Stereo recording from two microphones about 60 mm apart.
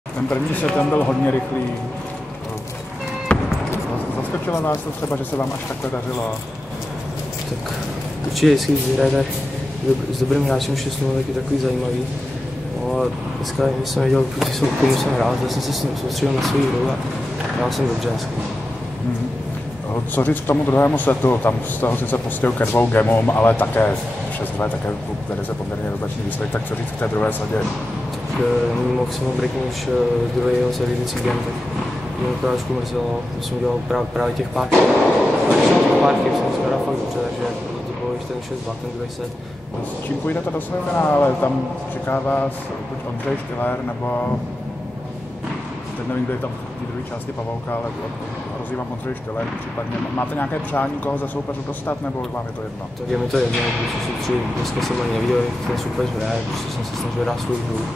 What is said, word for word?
Ten první set ten byl hodně rychlý. Zaskočilo nás to třeba, že se vám až takhle dařilo? Tak určitě, jestli hrajete s dobrým hráčem šest nula, tak je takový zajímavý. No a dneska nic jsem nedělal, protože jsem, komu jsem hrál, já jsem se s ním soustředil na svůj roli a hrál jsem dobře dneska. Hmm. Co říct k tomu druhému setu? Tam jste ho sice pustil ke dvou gemům, ale také šest dva, také tady se poměrně dotačný výsledek, tak co říct k té druhé sadě? Tak mohl jsem ho breaknout už z druhého servící gem, tak mě trošku mrzelo, že jsem dělal právě, právě těch pár chyb. Když jsem těch pár chyb, jsem skorá fakt dobře, takže to bylo ještě ten šest dva, ten druhý set. S čím půjdete do semifinále? Tam čeká vás buď Ondřej Štýler, nebo teď nevím, kdo je tam v té druhé části Pavelka, ale hrozí vám Ondřej Štýler případně. Máte nějaké přání, koho ze soupeřů dostat, nebo vám je to jedno? Tak je mi to jedno, protože dneska jsem ani neviděl, jak ten soupeř hraje, protože jsem se snažil hrát svou hru.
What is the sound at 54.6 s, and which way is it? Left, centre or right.
Speech, centre.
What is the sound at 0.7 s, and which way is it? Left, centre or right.
Speech, left.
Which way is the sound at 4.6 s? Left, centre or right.
Left.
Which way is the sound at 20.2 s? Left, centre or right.
Left.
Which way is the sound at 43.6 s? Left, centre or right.
Left.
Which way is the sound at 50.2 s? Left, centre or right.
Left.